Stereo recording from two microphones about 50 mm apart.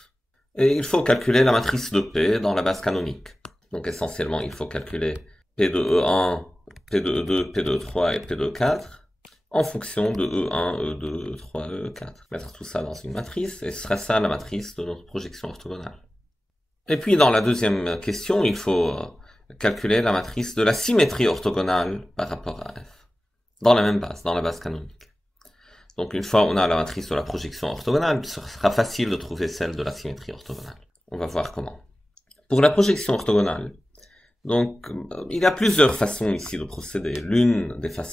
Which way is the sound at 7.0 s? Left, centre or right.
Centre.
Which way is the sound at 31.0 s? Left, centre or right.
Centre.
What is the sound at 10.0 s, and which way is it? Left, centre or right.
Speech, centre.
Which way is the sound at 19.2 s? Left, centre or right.
Centre.